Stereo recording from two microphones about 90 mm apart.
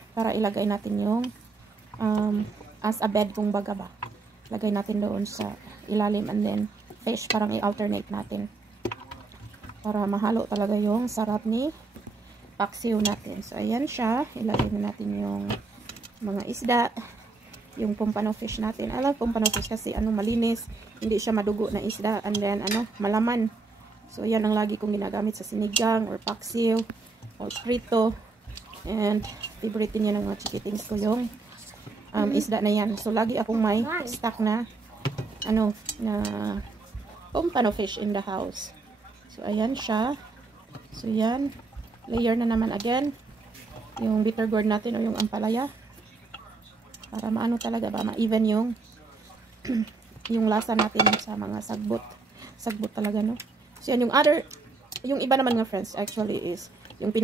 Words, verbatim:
Tara, ilagay natin yung um, as a bed kung baga ba. Lagay natin doon sa ilalim and then fish, parang i-alternate natin. Para mahalo talaga yung sarap ni paksiw natin. So, ayan siya. Ilagay na natin yung mga isda. Yung pompano fish natin. I love pompano fish kasi ano, malinis. Hindi siya madugo na isda. And then, ano, malaman. So, yan ang lagi kong ginagamit sa sinigang or paksiw or prito. And, favorite niya ng mga chikitings ko yung um, isda na yan. So, lagi akong may stock na ano, na pompano fish in the house. So, ayan siya. So, yan. Layer na naman again. Yung bitter gourd natin o yung ampalaya. Para maano talaga ba, ma-even yung yung lasa natin sa mga sagbot. Sagbot talaga, no? So, yan. Yung other, yung iba naman nga friends, actually is yung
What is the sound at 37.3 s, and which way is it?
A woman's voice, 50° right (ahead or behind).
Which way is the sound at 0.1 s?
40° right (ahead or behind).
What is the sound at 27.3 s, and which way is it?
A woman's voice, 50° right (ahead or behind).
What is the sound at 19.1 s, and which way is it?
A woman's voice, 35° right (ahead or behind).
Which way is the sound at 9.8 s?
40° right (ahead or behind).